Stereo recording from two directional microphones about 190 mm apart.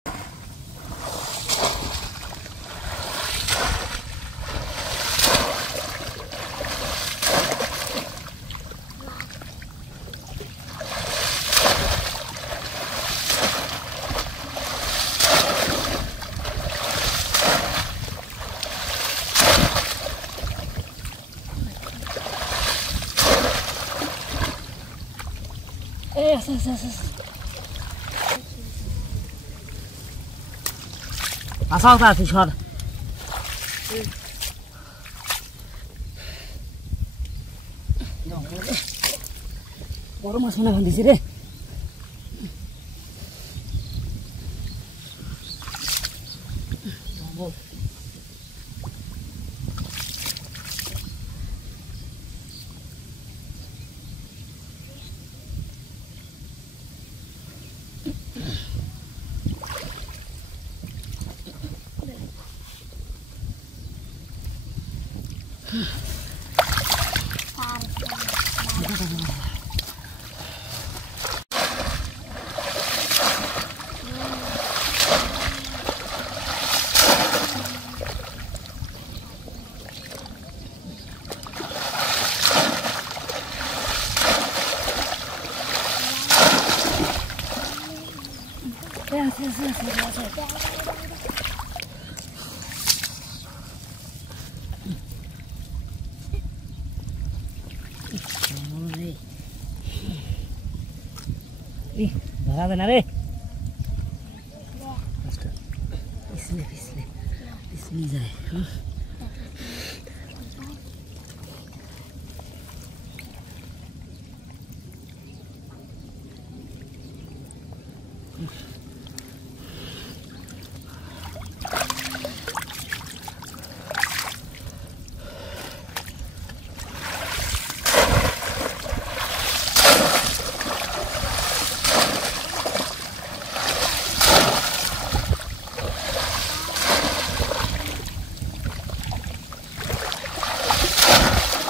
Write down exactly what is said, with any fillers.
Yes, yes, yes, yes. Asal tak fishar. Baru mas mana kan di sini? Yes, yes, yes, yes, yes. Ih, धरा देना रे. इसलिए इसलिए इसलिए जाए.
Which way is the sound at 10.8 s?
Centre (ahead or behind).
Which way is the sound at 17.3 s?
10° right (ahead or behind).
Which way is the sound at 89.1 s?
5° right (ahead or behind).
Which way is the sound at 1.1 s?
30° left (ahead or behind).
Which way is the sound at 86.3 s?
10° right (ahead or behind).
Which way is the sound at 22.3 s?
5° left (ahead or behind).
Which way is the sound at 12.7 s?
5° left (ahead or behind).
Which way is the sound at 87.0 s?
10° left (ahead or behind).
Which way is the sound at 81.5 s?
10° left (ahead or behind).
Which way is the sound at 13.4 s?
5° right (ahead or behind).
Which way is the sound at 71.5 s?
Centre (ahead or behind).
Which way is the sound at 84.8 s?
5° left (ahead or behind).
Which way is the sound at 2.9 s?
5° left (ahead or behind).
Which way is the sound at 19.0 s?
Centre (ahead or behind).